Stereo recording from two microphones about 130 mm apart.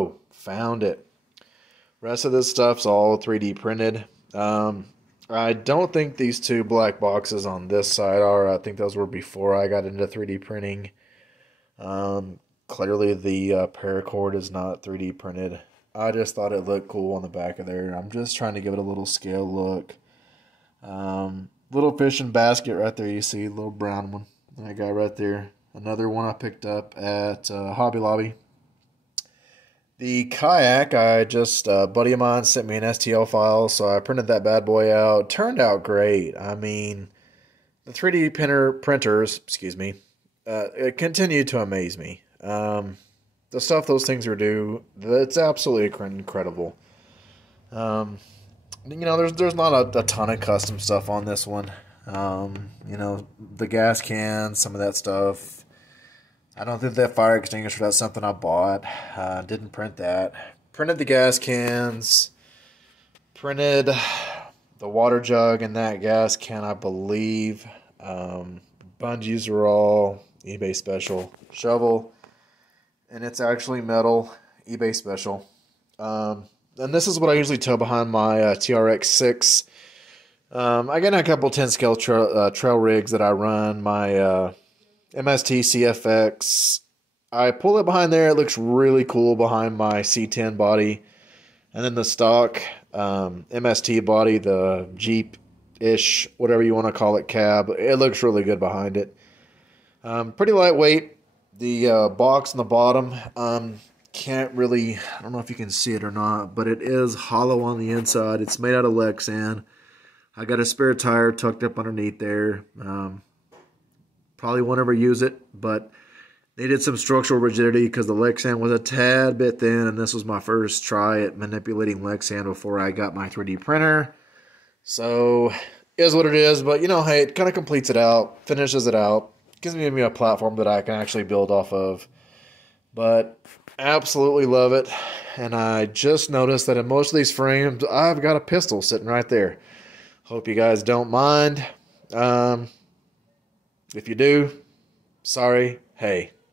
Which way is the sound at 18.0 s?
20° right (ahead or behind).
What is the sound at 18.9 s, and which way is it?
Speech, 15° right (ahead or behind).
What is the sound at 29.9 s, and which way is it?
Speech, 20° right (ahead or behind).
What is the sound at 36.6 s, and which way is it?
Speech, 10° right (ahead or behind).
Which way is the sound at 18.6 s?
35° right (ahead or behind).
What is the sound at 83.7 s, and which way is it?
Speech, 5° right (ahead or behind).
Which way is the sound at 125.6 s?
10° right (ahead or behind).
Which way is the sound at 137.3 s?
20° right (ahead or behind).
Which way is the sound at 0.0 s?
5° right (ahead or behind).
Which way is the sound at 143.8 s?
15° right (ahead or behind).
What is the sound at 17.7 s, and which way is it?
Speech, 35° right (ahead or behind).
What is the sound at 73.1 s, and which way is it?
Speech, 5° right (ahead or behind).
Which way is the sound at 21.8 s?
10° right (ahead or behind).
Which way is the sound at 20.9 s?
10° right (ahead or behind).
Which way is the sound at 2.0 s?
5° right (ahead or behind).